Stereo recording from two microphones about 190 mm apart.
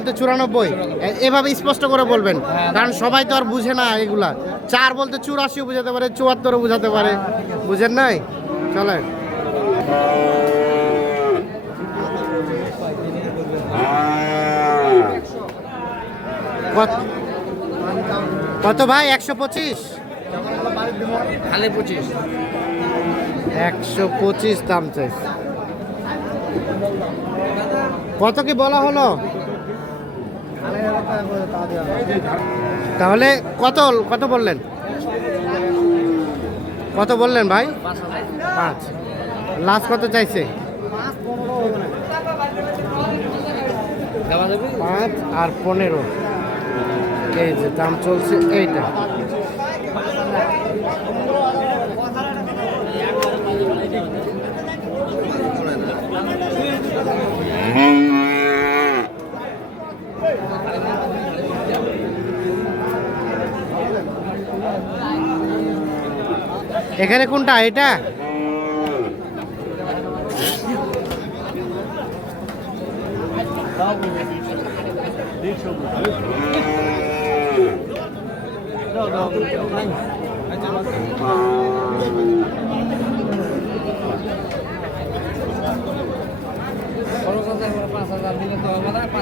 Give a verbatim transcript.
চুরানব্বই এভাবে স্পষ্ট করে বলবেন, কারণ সবাই তো আর বুঝে না এগুলা। চার বলতে চুরাশিও বুঝাতে পারে, চুয়াত্তরও বুঝাতে পারে, বুঝেন নাই? চলেন কত ভাই? একশো পঁচিশ পঁচিশ একশো পঁচিশ দাম চাই। কত কি বলা হলো? তাহলে কত কত বললেন? কত বললেন ভাই? পাঁচ। লাস্ট কত চাইছে? পাঁচ আর পনেরো। এই যে দাম চলছে এইটা। এখানে কোনটা? এটা পাঁচ হাজার দিলে তো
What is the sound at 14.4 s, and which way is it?
Livestock, 20° left (ahead or behind).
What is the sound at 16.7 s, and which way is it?
Speech, 5° left (ahead or behind).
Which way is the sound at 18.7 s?
Centre (ahead or behind).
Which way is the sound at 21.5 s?
65° left (ahead or behind).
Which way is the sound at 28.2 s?
15° left (ahead or behind).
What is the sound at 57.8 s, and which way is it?
Moo, 50° right (ahead or behind).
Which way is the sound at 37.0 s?
Centre (ahead or behind).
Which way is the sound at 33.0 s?
5° right (ahead or behind).